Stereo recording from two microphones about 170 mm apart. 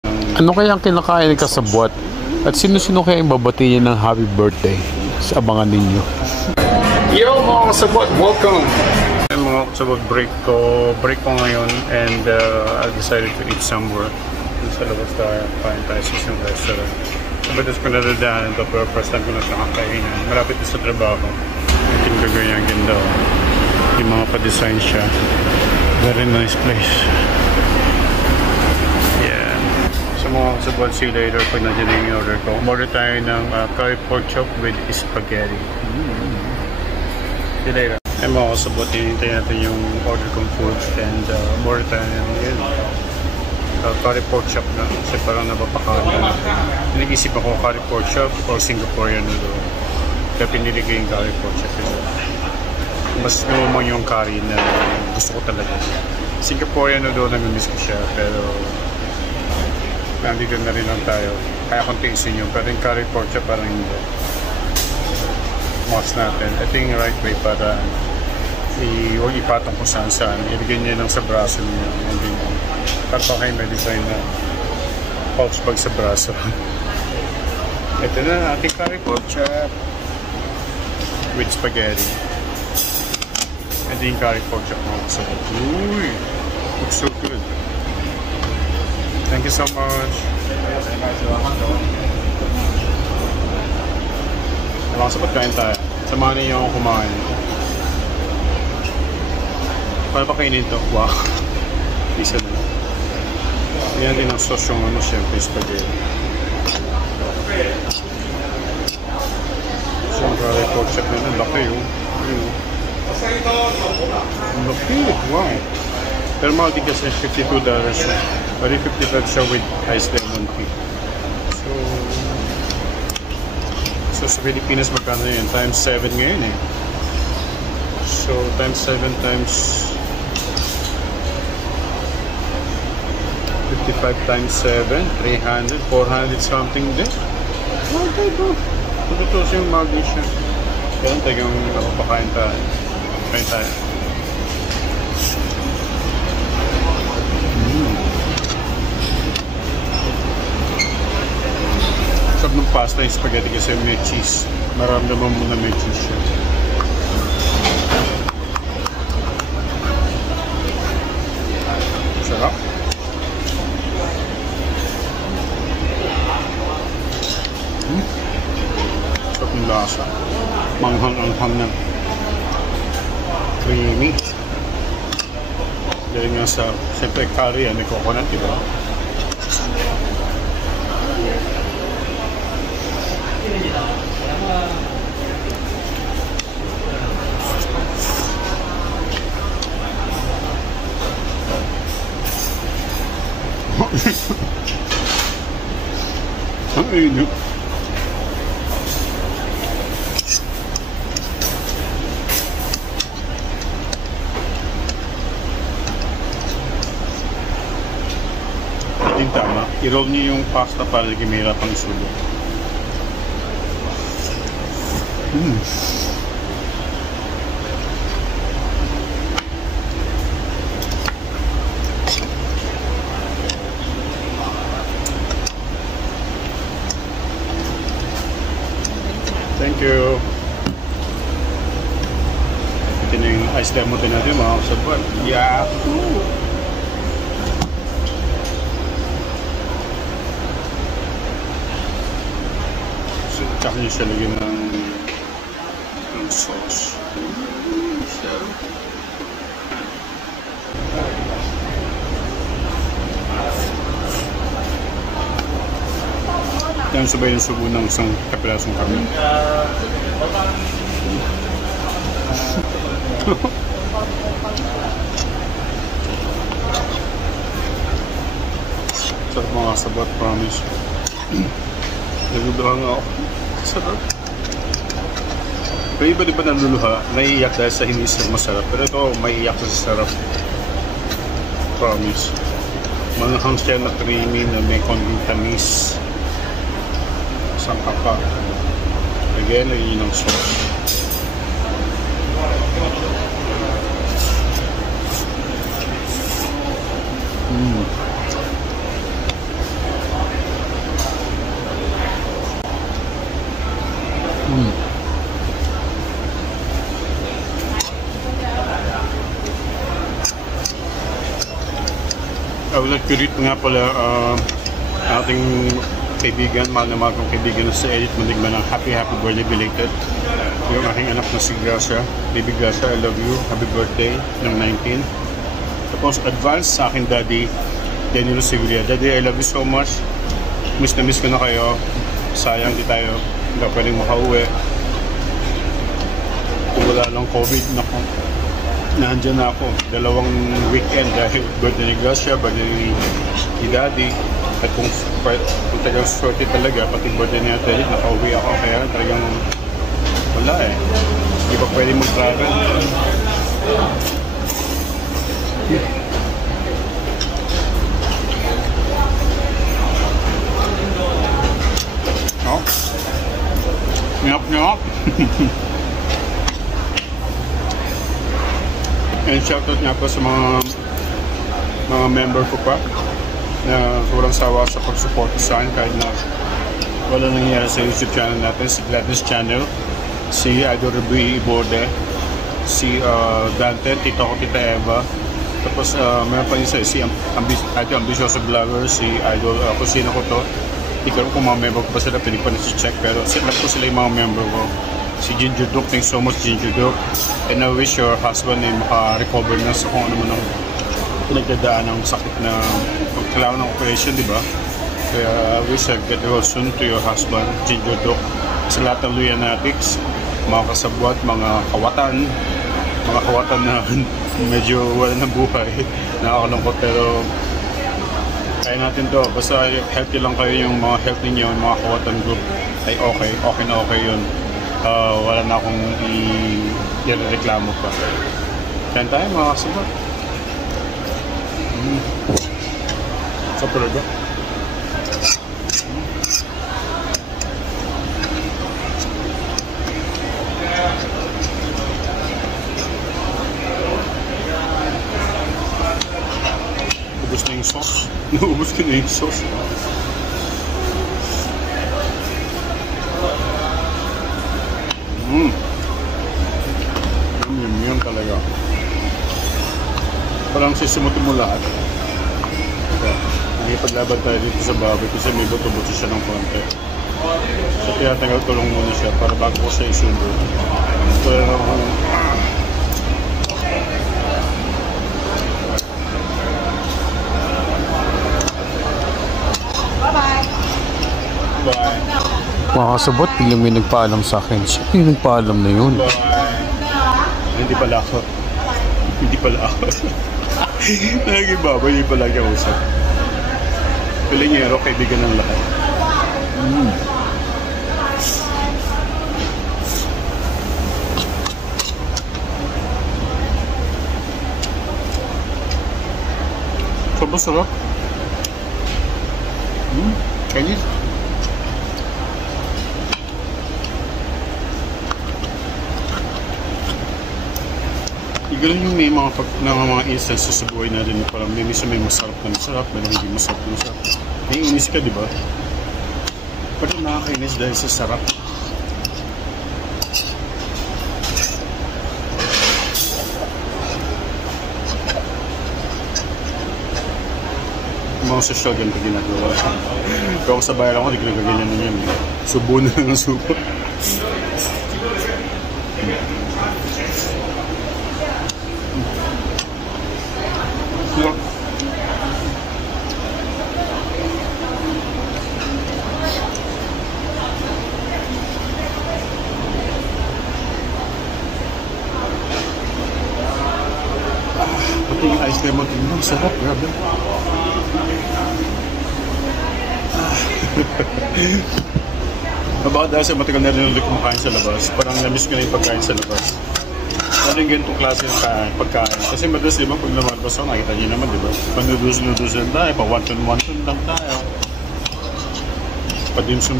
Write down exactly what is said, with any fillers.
Ano kaya ang kinakain ng kasabwat? At sino-sino kaya yung babatiin ng happy birthday? Sa abangan ninyo. Yo mga kasabwat, welcome! Mga kasabwat, break ko. Break ko ngayon and uh, I decided to eat somewhere. Sa labas tayo, kain tayo sa isang restaurant. Sabatas ko na dadaanan ito pero first time ko na nakakainan. Malapit na sa trabaho. Yung team gagawin niya, ganda. Yung mga pa-design siya. Very nice place. Mga kasabwat, see you later pag nandiyan na yung order ko. Order tayo ng uh, curry pork chop with spaghetti. Mm-hmm. See you later. Ay mga kasabwat, hinintay natin yung order kong food and uh, order tayo ng yun. Uh, curry pork chop na kasi parang napapakain na. Nag-isip ako curry pork chop or Singaporean noodle. Kaya pinili ko yung curry pork chop. Mas lumang yung curry na gusto ko talaga. Singaporean noodle na namiss ko siya pero nandito na rin lang tayo. Kaya kung tiisin yun. Pero yung curry pork chop parang hindi. Mas natin. Ito yung right way para huwag ipatong kung saan saan. Ilagay niya lang sa braso niya. Para pa kayo may design na pouch bag sa braso. Ito na ating curry pork chop with spaghetti. Ito yung curry pork chop mga kasabot. Uy! Looks so good. Thank you so much. Mga sabat kain tayo. Samahan niyo akong kumain. Paano pa kainin ito? Wow. Isa na. Yan din ang sauce yung ano siyempre spaghetti. So yung curry pork chop nila. Laki yun. Laki. Wow. Pero mga tigas ay fifty-two dollars siya. Pero fifty-five siya with iced lemon tea. So, so sa Pilipinas magkano yan? Times seven ngayon eh. So, times seven times fifty-five times seven, three hundred, four hundred something din. Okay bro. Ito siya yung magi siya. Kaya tagang napapakain tayo. Kain tayo. Sarap ng pasta yung spaghetti kasi may cheese. Maramdaman mo na may cheese siya. Sarap. Hmm. Sarap ng lasa. Manghang-anghang na. Creamy. Dahil nga sa, siyempre curry yan, may coconut, diba? Ang init. Ating tama, i-roll niyo yung pasta para di may hirap ang isulo. Mm. Thank you. Ito na yung ice lemon din natin mga kasabwan. Yahoo! So, tsaka nyo siya lagyan ng, ng sauce. So, yan sabay ng subo ng isang kapirasong kami. Sarap mga sabat, promise. Naluluha nga ako. Sarap. May iba di ba naluluha? Naiiyak dahil sa hindi masarap. Pero ito, maiiyak sa sarap. Promise. Manahang siya na creamy na may konting tamis. Sangka pa. Again, lagyan ng sauce. Mm. Mm. I would like to greet nga pala uh, ating kaibigan, mahal na mahal kong kaibigan na si Edith Manigman ng happy happy birthday belated. Yung aking anak na si Gracia, baby Gracia, I love you, happy birthday ng nineteen. Tapos advance sa aking daddy Daniel Siguria, daddy I love you so much, miss na miss ko na kayo, sayang di tayo hindi pwedeng makauwi kung wala lang COVID. Naku, nandiyan na ako dalawang weekend dahil birthday ni Gracia, birthday ni, ni daddy. At kung, kung talagang swerte talaga, pati birthday niya tayo, nakauwi ako, kaya talagang wala eh. Hindi pa pwede mag-travel. Oh. Nyap nyap. And shoutout nga po sa mga mga member ko pa na walang sawa sa pag-support sa akin kahit na wala nangyayari sa YouTube channel natin, si Gladys Channel, si Idol Ruby Ibode, si uh, Dante, Tito ko, Tita Eva, tapos uh, mayroon pa isa, si Ambis Idol Ambisyoso Vlogger, si Idol uh, Kusina ko to. Hindi ko kung mga member ko pa sila, pwede pa na si check, pero sila ko sila yung mga member ko. Si Ginger Duke, thanks so much Ginger Duke, and I wish your husband ay maka-recover na sa kung ano man ang pinagdadaan ng sakit na pagkailangan ng operation, di ba? Kaya I wish I get well soon to your husband, Ginger Duke. Sa lahat ng Luyanatics, mga kasabwat, mga kawatan, mga kawatan na medyo wala na buhay, nakakalungkot, pero kaya natin to. Basta healthy lang kayo, yung mga healthy niyo, yung mga kawatan group ay okay, okay na okay yun. Uh, wala na akong i-reklamo pa. Kain tayo mga kasabwat. Mm. So talaga. Ubus na yung sauce. Ubus ko na yung sauce. Mmm. Yum yum talaga. Parang sisimutin mo lahat. So, nagipaglaban tayo dito sa baboy kasi may buto-buto siya ng konti. So, tinatanggal ko lang muna siya para bago ko siya isundo. So, um, bye-bye! Bye! Mga kasabot, biglang may nagpaalam sa akin. Siya yung nagpaalam na yun. Bye! Hindi pala ako. Hindi pala ako. Naging baboy, hindi pala kayo usap. Pilingero, kaibigan ng lahat. Mm. Sobrang sarap. Mm. Kanis. Ganun yung may mga, pag, na, mga instances sa buhay natin na parang may misa may masarap na masarap, may hindi masarap na masarap. May inis ka, di ba? Pero nakakainis dahil sa sarap. Mga social ganito ginagawa. Pero kung sa bayan ako, hindi ko nagaganyan na yan. Subo na lang ang supo. Look. Ah, pati yung ice lemon tingnan, sarap, grabe. Ah. Baka dahil sa matagal na rin ulit kumakain sa labas, parang na-miss ko na yung pagkain sa labas. Lalo yung ganitong klase ng pagkain. Kasi madalas diba pag lumalabas ako, nakita nyo naman diba? Panudus-nudus lang tayo, pa one-ton-one-ton lang tayo. Pa-dimsum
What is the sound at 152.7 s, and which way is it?
Speech, 15° left (ahead or behind).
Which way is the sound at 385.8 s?
15° left (ahead or behind).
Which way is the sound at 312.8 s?
15° left (ahead or behind).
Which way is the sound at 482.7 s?
Centre (ahead or behind).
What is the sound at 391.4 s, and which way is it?
Speech, 20° left (ahead or behind).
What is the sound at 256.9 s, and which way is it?
Speech, 20° left (ahead or behind).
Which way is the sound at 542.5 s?
25° left (ahead or behind).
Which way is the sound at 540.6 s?
20° left (ahead or behind).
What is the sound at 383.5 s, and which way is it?
Speech, 15° left (ahead or behind).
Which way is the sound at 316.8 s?
15° left (ahead or behind).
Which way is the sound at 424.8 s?
10° left (ahead or behind).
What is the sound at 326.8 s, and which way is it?
Speech, 10° left (ahead or behind).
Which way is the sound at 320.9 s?
20° left (ahead or behind).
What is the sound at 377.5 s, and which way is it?
Speech, 15° left (ahead or behind).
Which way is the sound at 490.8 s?
15° left (ahead or behind).